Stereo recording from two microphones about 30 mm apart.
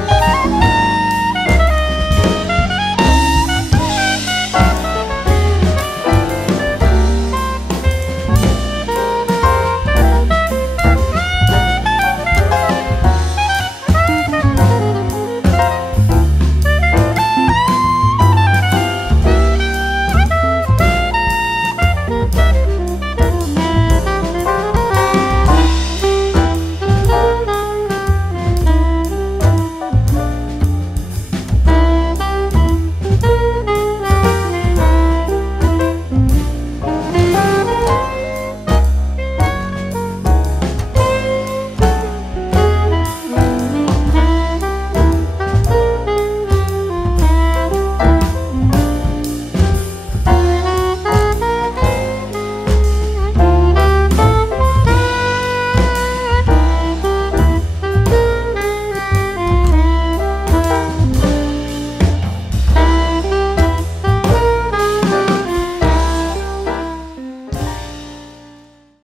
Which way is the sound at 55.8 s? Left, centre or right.
Centre.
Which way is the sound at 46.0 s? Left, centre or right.
Centre.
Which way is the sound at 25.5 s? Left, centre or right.
Left.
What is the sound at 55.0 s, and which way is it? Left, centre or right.
Saxophone, left.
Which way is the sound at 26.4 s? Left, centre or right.
Centre.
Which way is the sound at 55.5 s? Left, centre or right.
Centre.